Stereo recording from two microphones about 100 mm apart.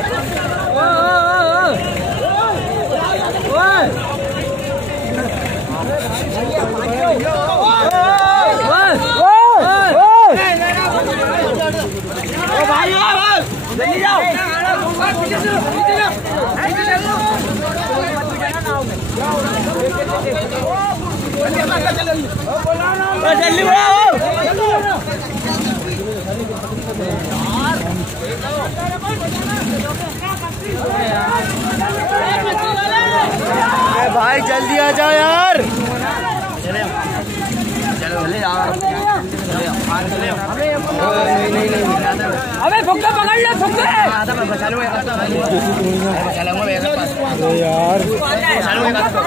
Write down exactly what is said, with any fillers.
जल्दी भाई जल्दी आ जाओ यार। चलो यार नहीं नहीं अबे फुक्का पकड़ लो फुक्का बचा लो यार।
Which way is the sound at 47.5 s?
20° right (ahead or behind).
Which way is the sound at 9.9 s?
40° right (ahead or behind).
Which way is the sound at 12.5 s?
Centre (ahead or behind).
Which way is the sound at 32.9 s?
Centre (ahead or behind).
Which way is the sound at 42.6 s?
15° right (ahead or behind).